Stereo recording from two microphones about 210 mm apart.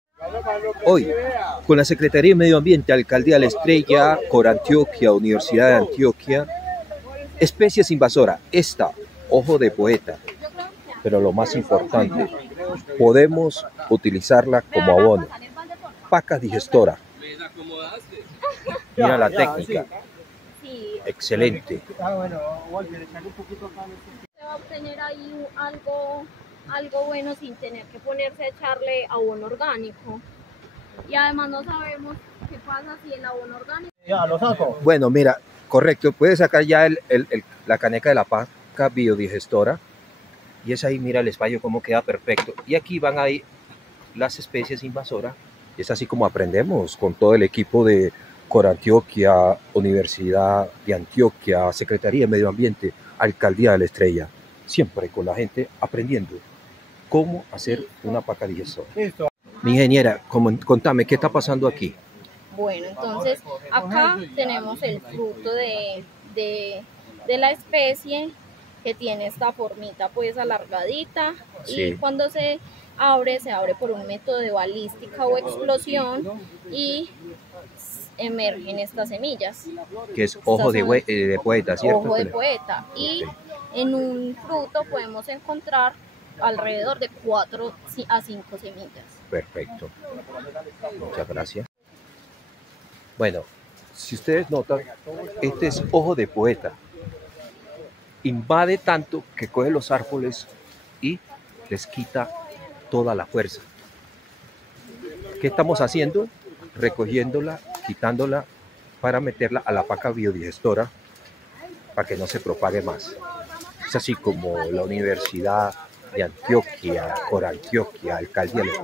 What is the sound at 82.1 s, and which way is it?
A woman's voice, 20° right (ahead or behind).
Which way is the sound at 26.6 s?
30° left (ahead or behind).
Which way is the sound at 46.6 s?
Centre (ahead or behind).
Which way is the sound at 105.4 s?
Centre (ahead or behind).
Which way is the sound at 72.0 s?
30° right (ahead or behind).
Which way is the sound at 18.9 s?
Centre (ahead or behind).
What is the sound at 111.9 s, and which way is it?
Speech, 5° right (ahead or behind).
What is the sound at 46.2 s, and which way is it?
Speech, 10° right (ahead or behind).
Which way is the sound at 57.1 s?
Centre (ahead or behind).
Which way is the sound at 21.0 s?
Centre (ahead or behind).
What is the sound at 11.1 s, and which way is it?
Speech, 15° right (ahead or behind).